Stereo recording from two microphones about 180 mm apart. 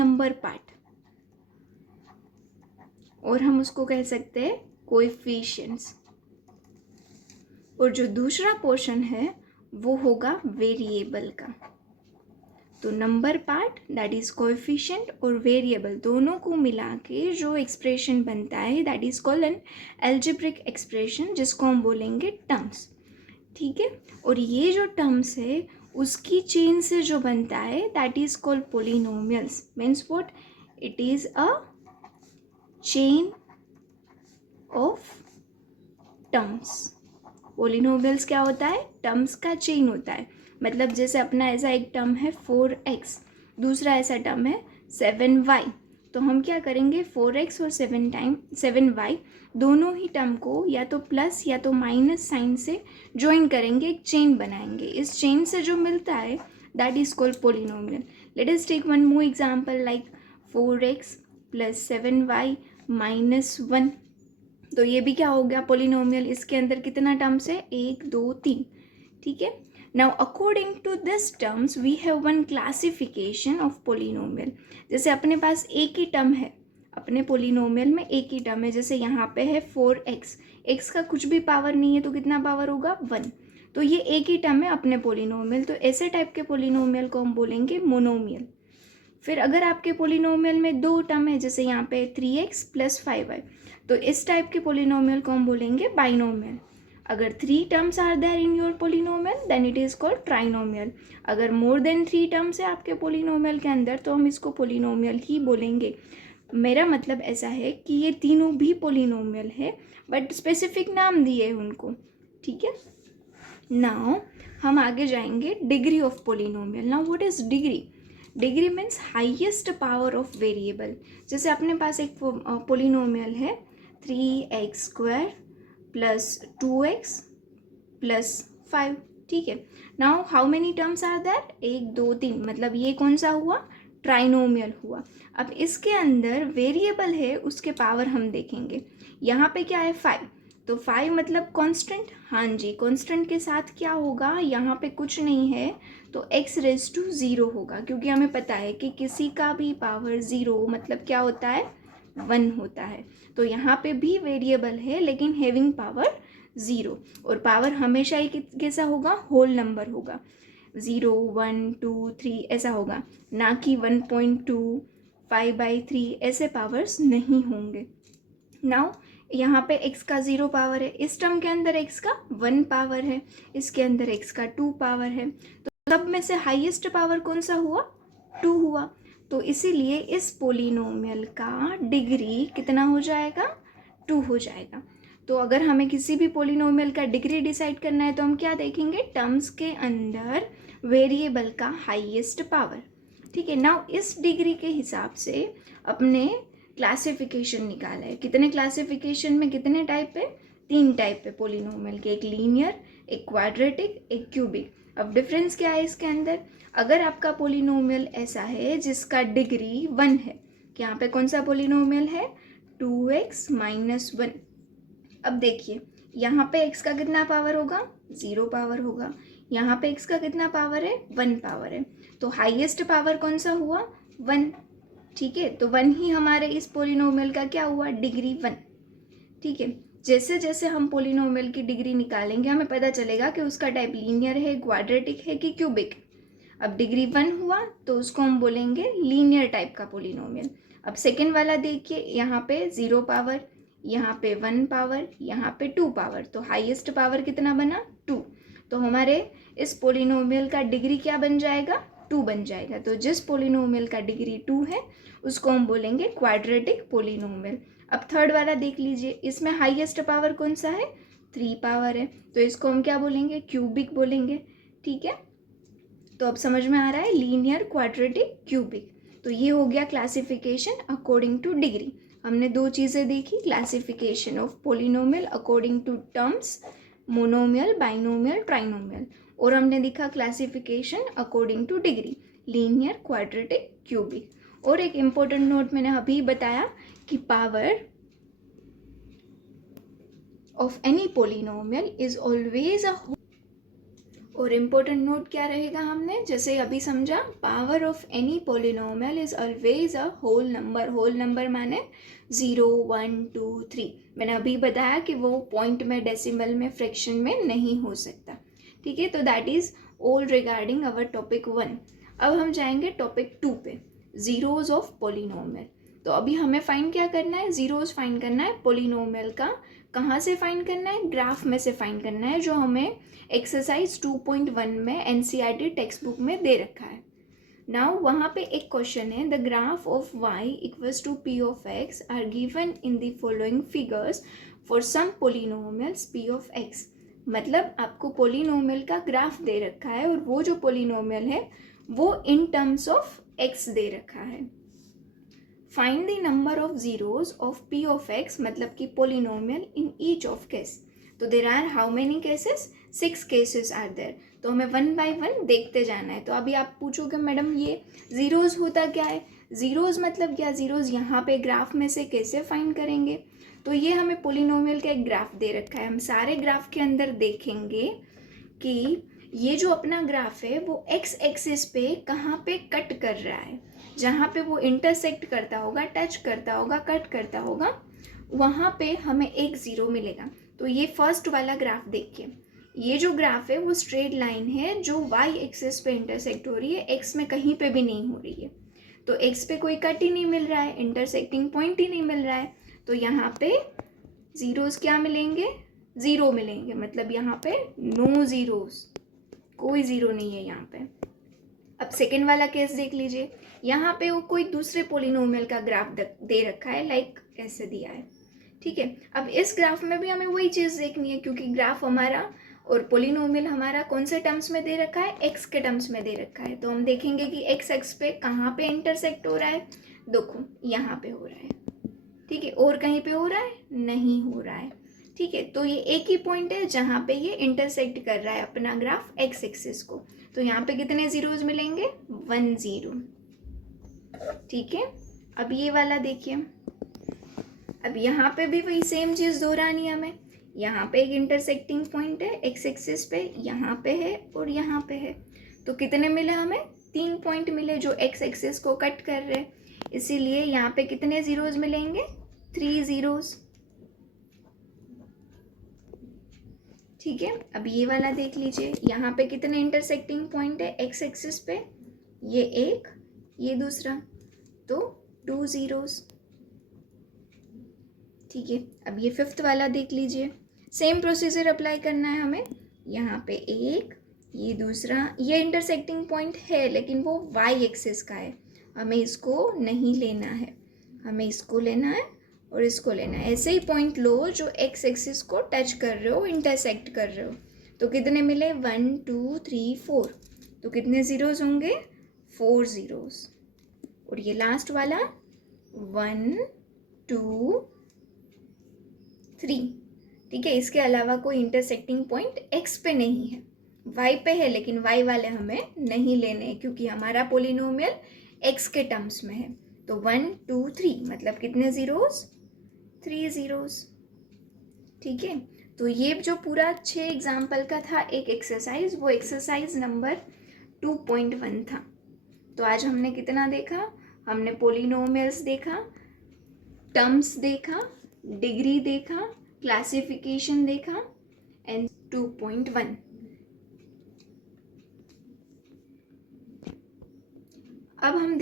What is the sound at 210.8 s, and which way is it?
A woman's voice, 50° right (ahead or behind).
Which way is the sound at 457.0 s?
55° right (ahead or behind).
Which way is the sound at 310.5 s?
55° right (ahead or behind).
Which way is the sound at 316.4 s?
55° right (ahead or behind).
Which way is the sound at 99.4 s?
45° right (ahead or behind).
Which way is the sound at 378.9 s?
60° right (ahead or behind).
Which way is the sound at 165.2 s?
45° right (ahead or behind).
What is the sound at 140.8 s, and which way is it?
A woman's voice, 50° right (ahead or behind).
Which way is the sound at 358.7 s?
40° right (ahead or behind).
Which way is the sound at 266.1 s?
55° right (ahead or behind).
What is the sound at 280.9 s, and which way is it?
A woman's voice, 55° right (ahead or behind).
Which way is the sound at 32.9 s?
40° right (ahead or behind).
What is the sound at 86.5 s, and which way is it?
Speech, 60° right (ahead or behind).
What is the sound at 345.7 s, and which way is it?
A woman's voice, 45° right (ahead or behind).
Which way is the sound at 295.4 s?
60° right (ahead or behind).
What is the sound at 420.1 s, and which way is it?
A woman's voice, 65° right (ahead or behind).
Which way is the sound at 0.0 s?
50° right (ahead or behind).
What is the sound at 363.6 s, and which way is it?
A woman's voice, 40° right (ahead or behind).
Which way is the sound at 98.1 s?
80° right.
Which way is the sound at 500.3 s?
50° right (ahead or behind).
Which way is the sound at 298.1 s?
60° right (ahead or behind).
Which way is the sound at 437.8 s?
50° right (ahead or behind).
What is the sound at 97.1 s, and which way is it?
A woman's voice, 40° right (ahead or behind).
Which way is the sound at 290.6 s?
55° right (ahead or behind).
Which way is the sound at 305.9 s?
60° right (ahead or behind).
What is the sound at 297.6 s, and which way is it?
A woman's voice, 35° right (ahead or behind).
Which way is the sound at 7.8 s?
45° right (ahead or behind).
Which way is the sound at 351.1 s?
45° right (ahead or behind).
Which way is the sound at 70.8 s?
45° right (ahead or behind).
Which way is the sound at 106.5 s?
45° right (ahead or behind).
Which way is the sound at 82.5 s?
40° right (ahead or behind).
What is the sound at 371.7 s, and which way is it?
A woman's voice, 45° right (ahead or behind).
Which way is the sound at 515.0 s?
50° right (ahead or behind).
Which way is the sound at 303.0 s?
35° right (ahead or behind).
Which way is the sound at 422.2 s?
50° right (ahead or behind).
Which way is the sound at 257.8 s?
50° right (ahead or behind).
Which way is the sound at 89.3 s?
50° right (ahead or behind).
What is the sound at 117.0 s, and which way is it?
A woman's voice, 50° right (ahead or behind).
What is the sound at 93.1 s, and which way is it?
Speech, 55° right (ahead or behind).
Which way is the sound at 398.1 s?
45° right (ahead or behind).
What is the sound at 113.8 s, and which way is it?
A woman's voice, 45° right (ahead or behind).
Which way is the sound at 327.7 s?
45° right (ahead or behind).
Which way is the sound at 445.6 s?
50° right (ahead or behind).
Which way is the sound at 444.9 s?
45° right (ahead or behind).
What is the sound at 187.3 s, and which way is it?
A woman's voice, 45° right (ahead or behind).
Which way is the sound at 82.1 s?
65° right (ahead or behind).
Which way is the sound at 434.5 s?
45° right (ahead or behind).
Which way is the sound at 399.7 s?
50° right (ahead or behind).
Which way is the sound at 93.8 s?
45° right (ahead or behind).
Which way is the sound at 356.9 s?
60° right (ahead or behind).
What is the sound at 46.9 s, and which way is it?
A woman's voice, 50° right (ahead or behind).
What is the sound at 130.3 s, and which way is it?
A woman's voice, 55° right (ahead or behind).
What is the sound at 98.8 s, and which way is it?
A woman's voice, 65° right (ahead or behind).